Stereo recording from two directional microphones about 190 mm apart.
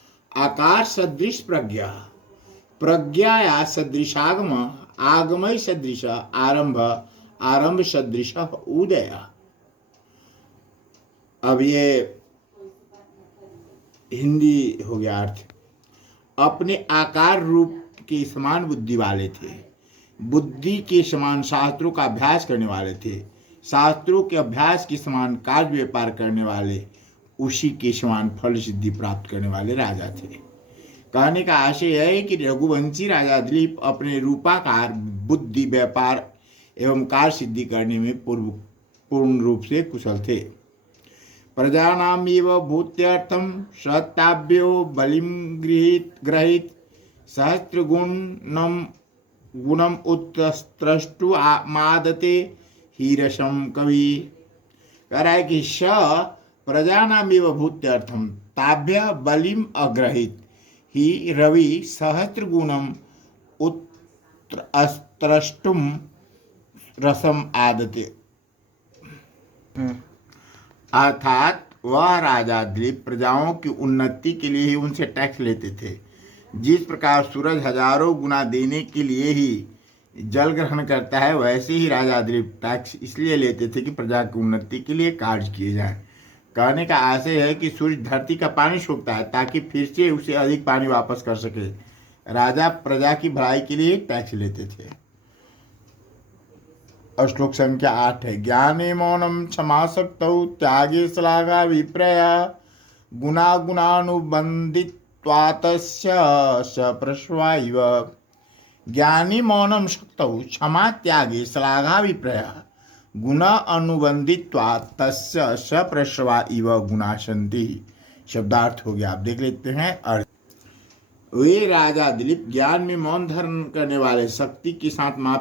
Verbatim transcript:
आकार सदृश प्रज्ञा, प्रज्ञाया सदृशागम, आगमय सदृश आरंभ, आरंभ सदृश उदय। अब ये हिंदी हो गया अर्थ। अपने आकार रूप के समान बुद्धि वाले थे, बुद्धि के समान शास्त्रों का अभ्यास करने वाले थे, शास्त्रों के अभ्यास के समान कार्य व्यापार करने वाले, उसी के समान फल सिद्धि प्राप्त करने वाले राजा थे। कहने का आशय है कि रघुवंशी राजा दिलीप अपने रूपाकार बुद्धि व्यापार एवं कार्य सिद्धि करने में पूर्व पूर्ण रूप से कुशल थे। प्रजानाम एव भूत्यर्थम सत्ताभ्यो बलिम गृहीत ग्रहीत सहस्त्र गुणम गुणम उत्स्त्रष्टु मादते हीरसम कवि। कह रहा है कि स प्रजानाम एव भूत्यर्थम ताभ्य बलिम अग्रहित ही रवि सहस्त्र गुणम उत्स्त्रष्टुम रसम आदते। अर्थात वह राजा दिलीप प्रजाओं की उन्नति के लिए ही उनसे टैक्स लेते थे। जिस प्रकार सूरज हजारों गुना देने के लिए ही जल ग्रहण करता है, वैसे ही राजा दिलीप टैक्स इसलिए लेते थे कि प्रजा की उन्नति के लिए कार्य किए जाए। कहने का आशय है कि सूर्य धरती का पानी सोखता है ताकि फिर से उसे अधिक पानी वापस कर सके। राजा प्रजा की भलाई के लिए टैक्स लेते थे। और श्लोक संख्या आठ है। ज्ञाने मौनम क्षमा शक्तौ त्यागे श्लाघा विप्रया गुणा गुणानुबंधित्वातस्य स प्रश्वाइव। ज्ञानी मौनम शक्तौ क्षमा त्यागे श्लाघा विप्रया गुण अनुबंधित्वात् तस्य सप्रश्वा इव गुणाशंति। शब्दार्थ हो गया। आप देख लेते हैं अर्थ। वे राजा दिलीप ज्ञान में मौन धारण करने वाले, शक्ति के साथ माप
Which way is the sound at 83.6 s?
15° left (ahead or behind).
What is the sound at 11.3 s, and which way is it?
Speech, 30° left (ahead or behind).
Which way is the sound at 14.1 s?
35° left (ahead or behind).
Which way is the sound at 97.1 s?
25° left (ahead or behind).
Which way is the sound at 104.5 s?
25° left (ahead or behind).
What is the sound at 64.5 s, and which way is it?
Speech, 35° left (ahead or behind).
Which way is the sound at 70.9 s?
15° left (ahead or behind).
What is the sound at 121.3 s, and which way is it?
Speech, 30° left (ahead or behind).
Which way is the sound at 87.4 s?
15° left (ahead or behind).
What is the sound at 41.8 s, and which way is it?
Speech, 35° left (ahead or behind).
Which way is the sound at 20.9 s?
35° left (ahead or behind).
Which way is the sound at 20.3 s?
35° left (ahead or behind).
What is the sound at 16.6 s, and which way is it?
Speech, 30° left (ahead or behind).